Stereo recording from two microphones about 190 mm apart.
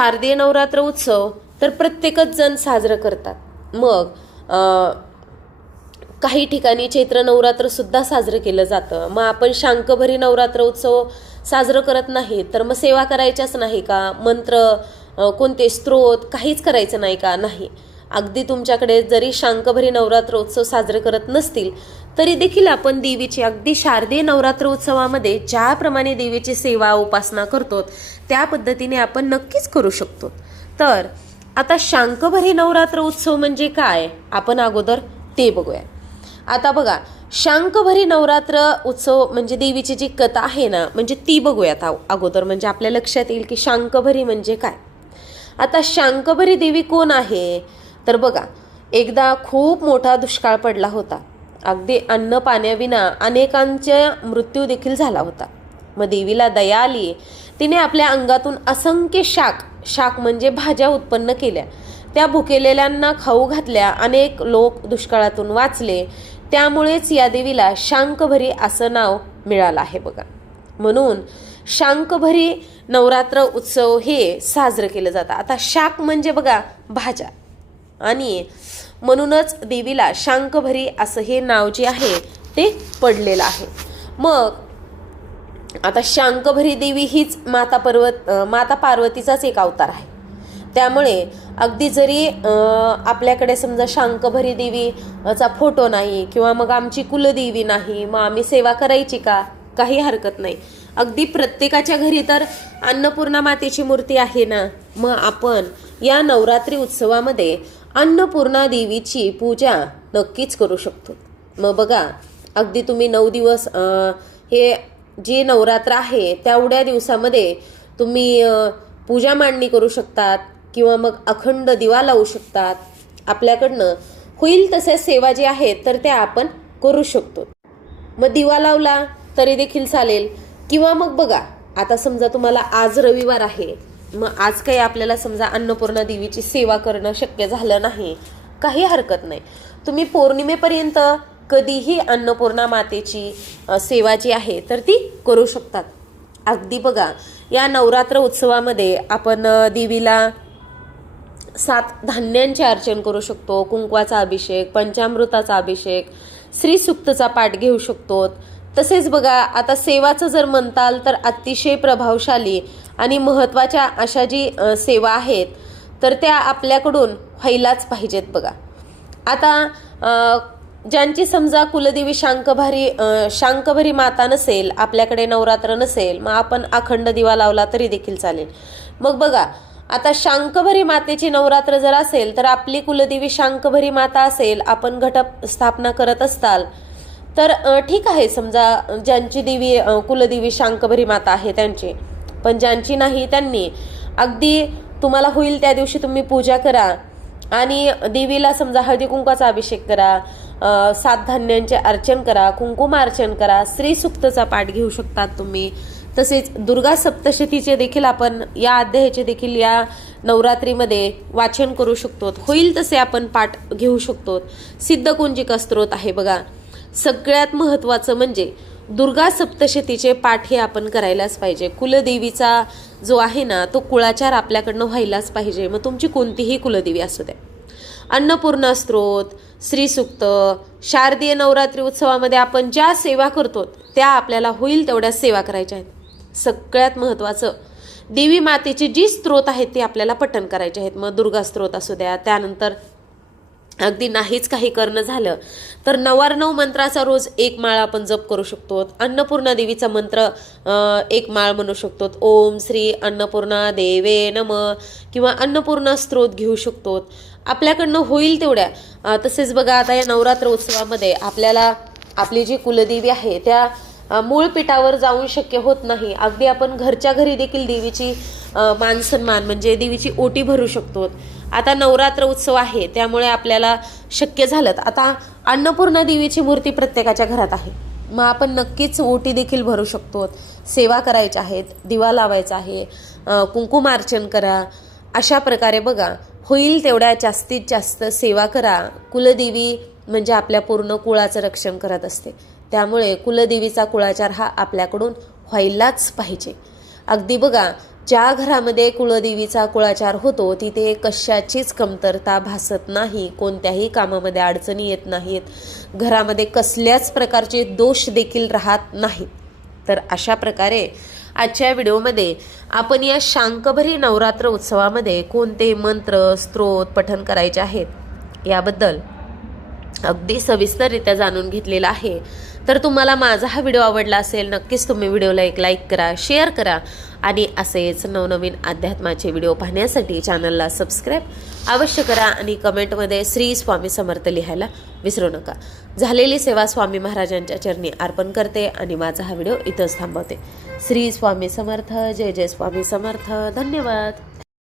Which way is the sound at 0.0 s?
Centre (ahead or behind).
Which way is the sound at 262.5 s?
20° left (ahead or behind).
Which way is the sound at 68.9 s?
5° left (ahead or behind).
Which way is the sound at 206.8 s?
15° left (ahead or behind).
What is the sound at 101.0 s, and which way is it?
A woman's voice, 35° left (ahead or behind).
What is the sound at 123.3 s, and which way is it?
A woman's voice, 35° left (ahead or behind).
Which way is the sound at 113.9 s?
45° left (ahead or behind).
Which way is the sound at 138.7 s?
35° left (ahead or behind).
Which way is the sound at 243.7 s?
Centre (ahead or behind).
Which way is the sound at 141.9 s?
35° left (ahead or behind).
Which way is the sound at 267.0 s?
20° left (ahead or behind).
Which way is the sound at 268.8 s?
20° left (ahead or behind).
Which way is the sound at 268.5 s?
30° left (ahead or behind).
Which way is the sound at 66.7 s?
5° left (ahead or behind).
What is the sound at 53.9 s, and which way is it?
A woman's voice, 30° left (ahead or behind).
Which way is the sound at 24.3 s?
5° right (ahead or behind).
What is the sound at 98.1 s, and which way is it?
A woman's voice, 30° left (ahead or behind).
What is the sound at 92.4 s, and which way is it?
Speech, 25° left (ahead or behind).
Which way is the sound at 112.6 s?
45° left (ahead or behind).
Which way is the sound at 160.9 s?
5° left (ahead or behind).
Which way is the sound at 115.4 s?
15° left (ahead or behind).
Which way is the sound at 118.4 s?
20° left (ahead or behind).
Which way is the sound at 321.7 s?
Centre (ahead or behind).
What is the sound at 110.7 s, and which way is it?
A woman's voice, 15° left (ahead or behind).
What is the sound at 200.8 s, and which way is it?
A woman's voice, 10° left (ahead or behind).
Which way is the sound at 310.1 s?
5° right (ahead or behind).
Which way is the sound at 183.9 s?
5° left (ahead or behind).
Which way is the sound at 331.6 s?
5° left (ahead or behind).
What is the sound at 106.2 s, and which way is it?
A woman's voice, 35° left (ahead or behind).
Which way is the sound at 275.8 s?
20° left (ahead or behind).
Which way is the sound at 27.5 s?
25° right (ahead or behind).